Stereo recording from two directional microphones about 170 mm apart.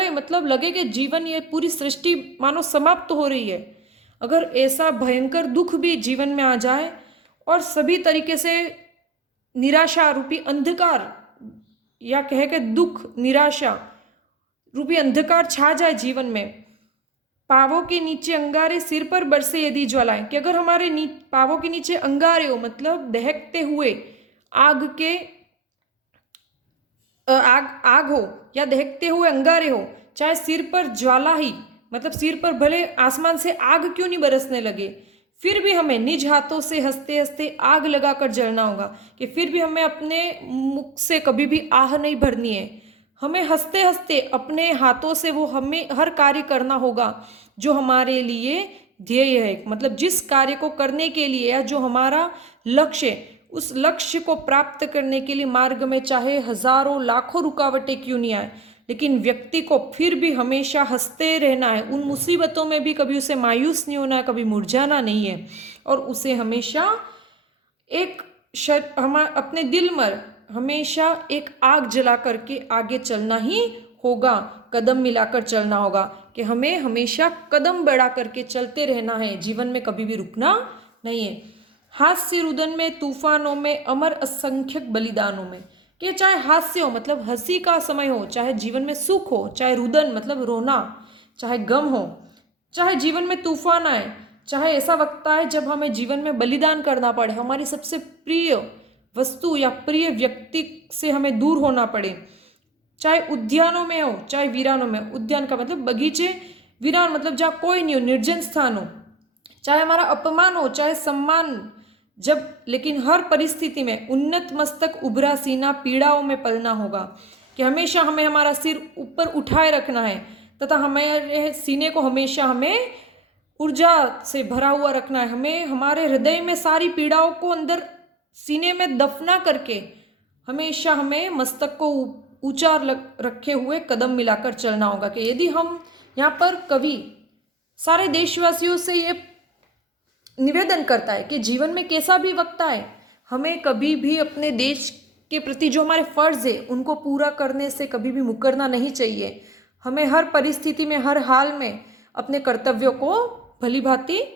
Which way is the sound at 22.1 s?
50° right (ahead or behind).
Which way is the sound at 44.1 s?
40° right (ahead or behind).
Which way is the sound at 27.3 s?
50° right (ahead or behind).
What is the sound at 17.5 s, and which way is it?
A woman's voice, 40° right (ahead or behind).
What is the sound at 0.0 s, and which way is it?
A woman's voice, 35° right (ahead or behind).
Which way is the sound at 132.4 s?
35° right (ahead or behind).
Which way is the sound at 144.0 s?
15° left (ahead or behind).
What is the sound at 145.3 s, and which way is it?
A woman's voice, 50° right (ahead or behind).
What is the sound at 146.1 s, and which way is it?
A woman's voice, 25° right (ahead or behind).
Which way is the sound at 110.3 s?
30° right (ahead or behind).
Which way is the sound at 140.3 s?
20° right (ahead or behind).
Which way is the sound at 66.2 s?
35° right (ahead or behind).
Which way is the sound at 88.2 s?
40° right (ahead or behind).